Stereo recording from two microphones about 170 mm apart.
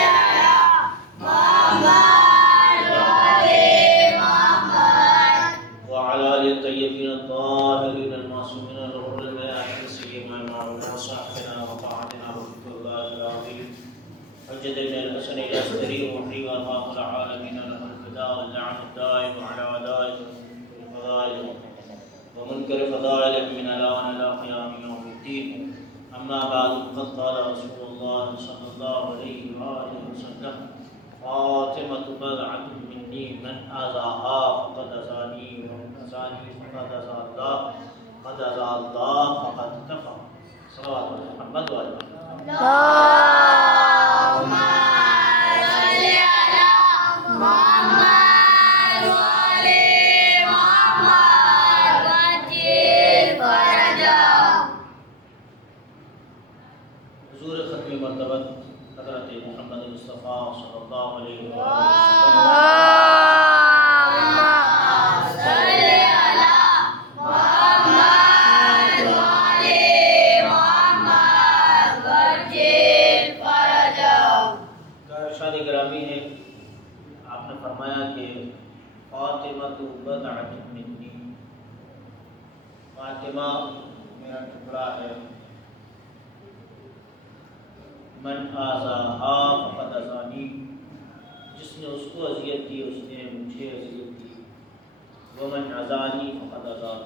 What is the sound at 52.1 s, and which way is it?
Child singing, 60° right (ahead or behind).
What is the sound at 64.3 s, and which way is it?
Music, 15° right (ahead or behind).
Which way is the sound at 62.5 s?
5° right (ahead or behind).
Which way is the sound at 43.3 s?
60° right (ahead or behind).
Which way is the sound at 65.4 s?
60° right (ahead or behind).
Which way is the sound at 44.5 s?
55° right (ahead or behind).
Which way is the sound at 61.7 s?
55° right (ahead or behind).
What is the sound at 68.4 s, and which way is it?
Choir, 55° right (ahead or behind).